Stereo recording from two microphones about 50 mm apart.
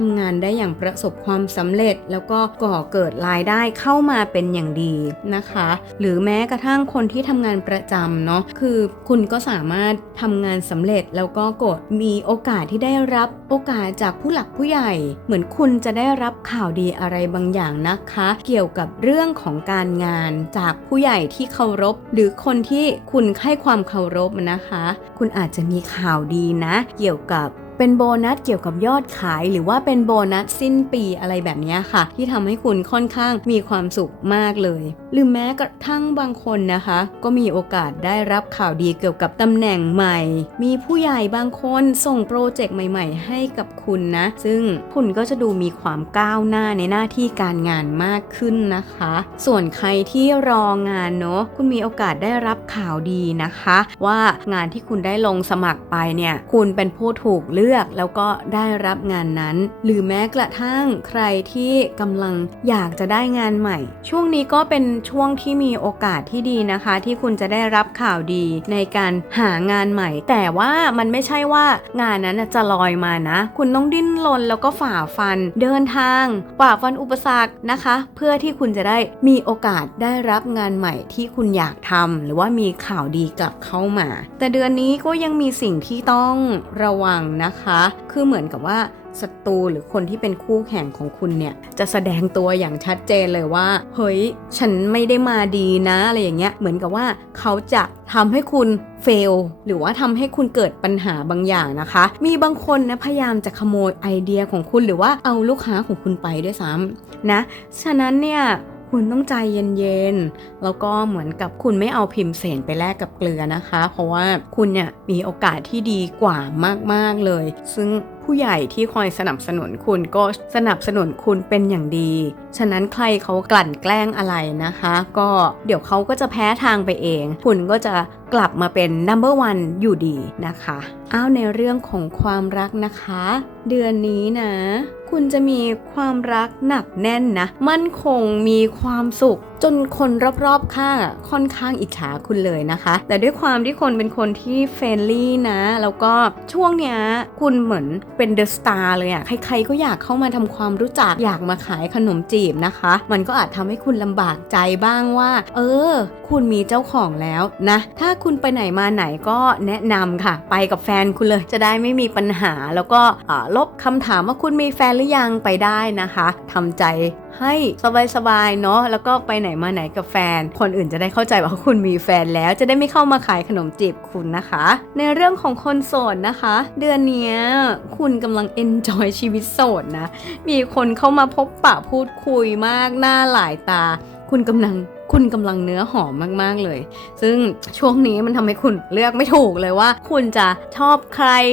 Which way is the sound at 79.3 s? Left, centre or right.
Left.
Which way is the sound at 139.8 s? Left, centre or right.
Left.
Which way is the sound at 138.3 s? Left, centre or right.
Centre.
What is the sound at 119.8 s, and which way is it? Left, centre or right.
Speech, centre.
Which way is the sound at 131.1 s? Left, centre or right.
Left.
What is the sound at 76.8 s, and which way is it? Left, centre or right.
Music, left.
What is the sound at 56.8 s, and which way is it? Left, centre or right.
A woman's voice, centre.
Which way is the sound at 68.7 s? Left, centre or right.
Left.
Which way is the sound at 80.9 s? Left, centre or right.
Left.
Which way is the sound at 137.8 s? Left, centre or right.
Right.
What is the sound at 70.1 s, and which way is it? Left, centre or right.
Speech, left.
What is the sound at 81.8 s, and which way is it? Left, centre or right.
Speech, left.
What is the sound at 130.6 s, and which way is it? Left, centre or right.
A woman's voice, left.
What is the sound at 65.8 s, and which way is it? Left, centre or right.
Speech, left.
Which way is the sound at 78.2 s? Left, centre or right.
Left.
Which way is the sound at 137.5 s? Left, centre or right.
Centre.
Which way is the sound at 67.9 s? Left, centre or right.
Centre.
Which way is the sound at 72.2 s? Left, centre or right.
Left.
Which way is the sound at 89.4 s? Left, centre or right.
Left.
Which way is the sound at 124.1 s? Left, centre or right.
Left.